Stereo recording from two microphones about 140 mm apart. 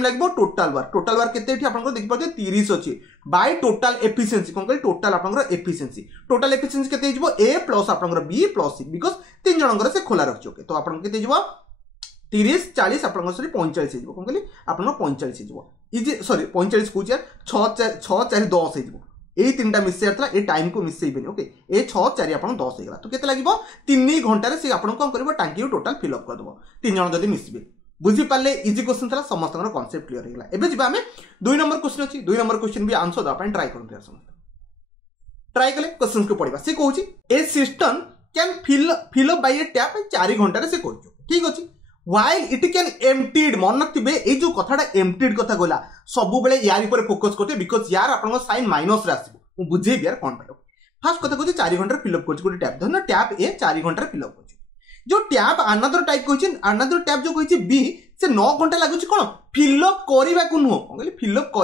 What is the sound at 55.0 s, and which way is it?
Speech, centre (ahead or behind).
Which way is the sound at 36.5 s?
5° right (ahead or behind).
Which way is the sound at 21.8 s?
Centre (ahead or behind).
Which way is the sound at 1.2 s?
Centre (ahead or behind).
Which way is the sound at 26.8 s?
5° right (ahead or behind).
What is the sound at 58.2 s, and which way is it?
Speech, centre (ahead or behind).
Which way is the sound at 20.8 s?
25° right (ahead or behind).